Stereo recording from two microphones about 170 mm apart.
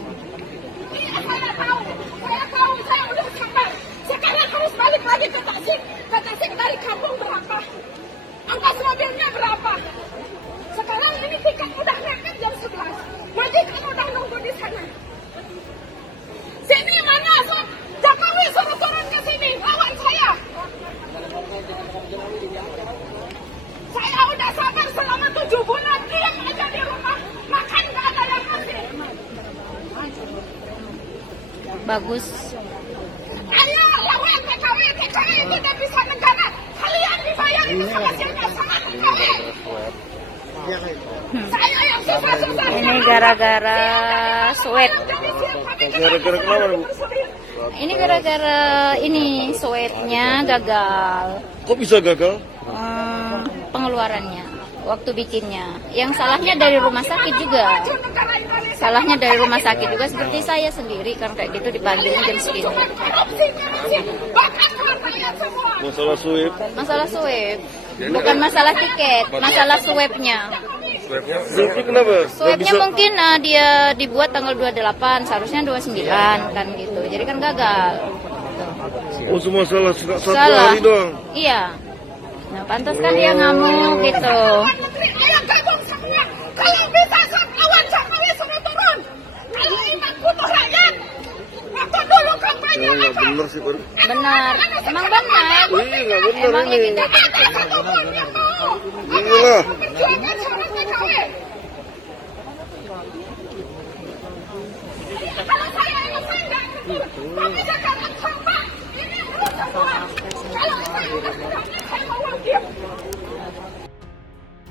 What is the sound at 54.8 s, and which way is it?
Speech, centre (ahead or behind).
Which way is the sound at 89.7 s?
15° left (ahead or behind).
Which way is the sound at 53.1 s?
10° left (ahead or behind).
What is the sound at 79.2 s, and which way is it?
A woman's voice, 10° left (ahead or behind).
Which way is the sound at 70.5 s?
15° left (ahead or behind).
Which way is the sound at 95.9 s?
10° left (ahead or behind).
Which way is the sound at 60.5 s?
Centre (ahead or behind).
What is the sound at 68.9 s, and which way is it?
Speech, centre (ahead or behind).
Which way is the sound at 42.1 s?
20° left (ahead or behind).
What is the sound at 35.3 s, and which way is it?
Children playing, 20° left (ahead or behind).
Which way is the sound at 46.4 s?
10° left (ahead or behind).